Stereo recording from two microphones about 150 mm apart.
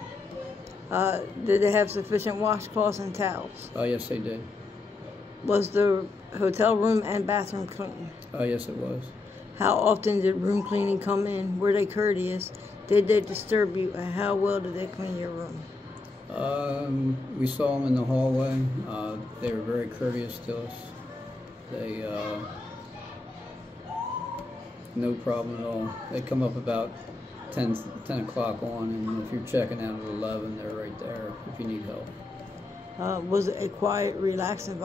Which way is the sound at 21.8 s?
10° right (ahead or behind).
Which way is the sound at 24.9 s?
10° right (ahead or behind).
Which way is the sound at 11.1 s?
15° right (ahead or behind).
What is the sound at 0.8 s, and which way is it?
Speech, 15° right (ahead or behind).